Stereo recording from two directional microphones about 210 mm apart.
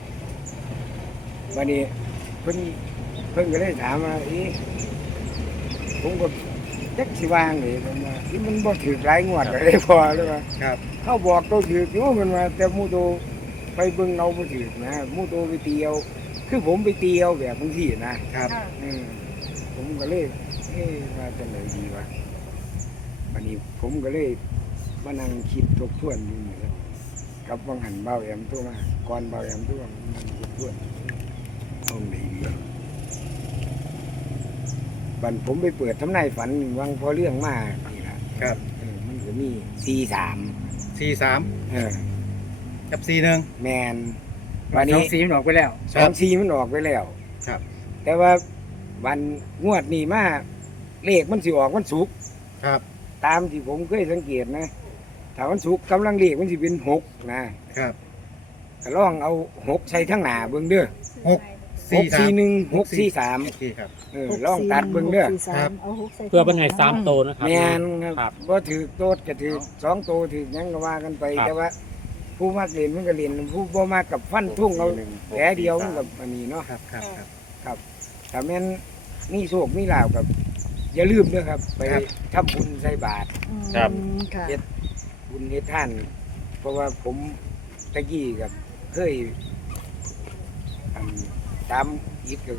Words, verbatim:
วันนี้เพิ่นเพิ่นก็เลยถามว่าอีผมก็จักสิวางนี่มันว่าที่มันบ่ถือหลายงวดเลยพอเลยว่าครับเขาบอกตัวถืออยู่มันว่าแต่มูโตไปเบิ่งเอาบ่ถือนะมูโตไปเตียวคือผมไปเตียวแบบบางทีนะครับอืมผมก็เลยเอ๊ะว่าจะเลยดีวะวันนี้ผมก็เลยมานั่งคิดทบทวนอยู่นี่กับวังหันเบาแอมตัวมาก่อนเบาแอมตัวมันทบทวนเอาไหนดีบันผมไปเปิดทำนายฝันวังพอเรื่องมากนี่นะครับมันก็มีสี่สามสี่สามเออกับสี่หนึ่งแมนวันนี้สองสี่มันออกไปแล้วสองสี่มันออกไปแล้วครับแต่ว่าวันงวดนี้มาเลขมันสิออกวันศุกร์ครับตามที่ผมเคยสังเกตนะถ้าวันศุกร์กำลังเลขมันสิเป็นหกนะครับก็ลองเอาหกใส่ทั้งหน้าเบิ่งเด้อหกสี่สี่หนึ่งหกสี่สามครับเออลองตัดเบิ่งเด้อเพื่อเป็นไงสามโตนะครับแม่นครับบ่ถือโตก็ถือสองโตถือยังก็ว่ากันไปแต่ว่าผู้มักเล่นมันก็เล่นผู้บ่มากับฟันทุ่งเอาแผลเดียวมันกับอันนี้เนาะครับครับครับถ้าแม่นมีโชคมีลาภกับอย่าลืมด้วยครับไปทำบุญใส่บาตรครับเฮ็ดบุญเฮ็ดทานเพราะว่าผมตะกี้กับเคยตามอีกก็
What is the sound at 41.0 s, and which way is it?
Speech, 55° left (ahead or behind).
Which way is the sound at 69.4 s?
5° right (ahead or behind).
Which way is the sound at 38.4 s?
55° left (ahead or behind).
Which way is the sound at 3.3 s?
5° right (ahead or behind).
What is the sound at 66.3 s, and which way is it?
Speech, 30° right (ahead or behind).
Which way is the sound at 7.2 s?
5° right (ahead or behind).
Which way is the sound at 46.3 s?
5° right (ahead or behind).